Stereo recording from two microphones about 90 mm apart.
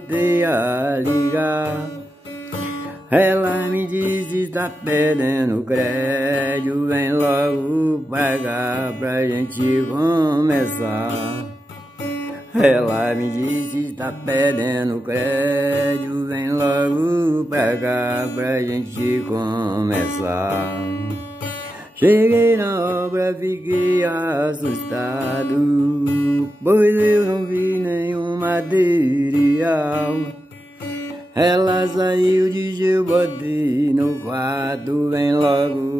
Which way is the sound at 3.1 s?
20° right (ahead or behind).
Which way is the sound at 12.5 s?
5° right (ahead or behind).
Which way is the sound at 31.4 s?
50° right (ahead or behind).